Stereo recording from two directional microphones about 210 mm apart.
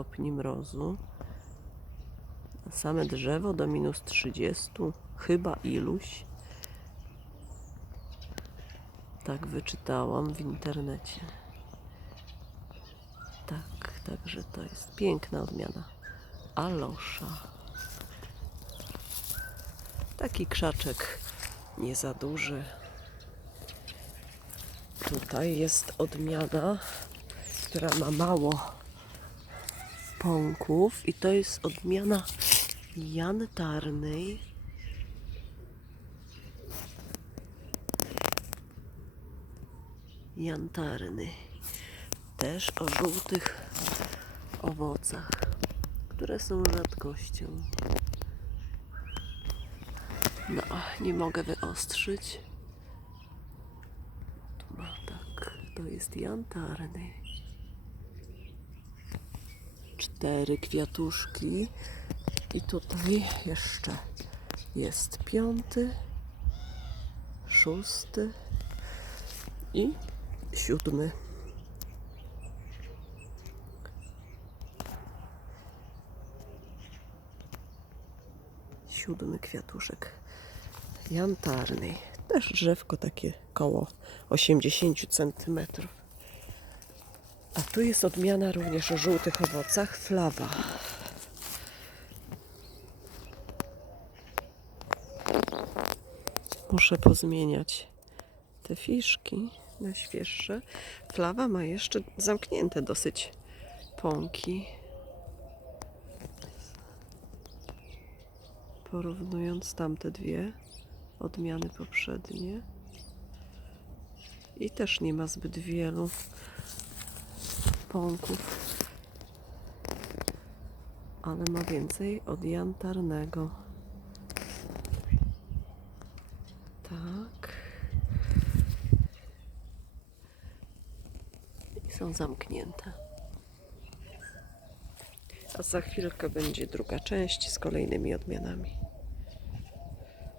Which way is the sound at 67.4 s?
20° right (ahead or behind).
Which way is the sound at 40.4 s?
Centre (ahead or behind).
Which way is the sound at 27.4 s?
5° right (ahead or behind).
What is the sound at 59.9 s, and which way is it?
Speech, 35° right (ahead or behind).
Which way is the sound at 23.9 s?
35° right (ahead or behind).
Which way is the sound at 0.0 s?
5° right (ahead or behind).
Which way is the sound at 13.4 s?
5° right (ahead or behind).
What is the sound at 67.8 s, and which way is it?
Speech, 20° right (ahead or behind).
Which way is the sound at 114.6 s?
Centre (ahead or behind).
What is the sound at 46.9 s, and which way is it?
Speech, 5° left (ahead or behind).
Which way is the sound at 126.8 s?
5° right (ahead or behind).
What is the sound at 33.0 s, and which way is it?
Speech, 5° left (ahead or behind).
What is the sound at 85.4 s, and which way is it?
Speech, 5° right (ahead or behind).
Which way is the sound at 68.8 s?
15° right (ahead or behind).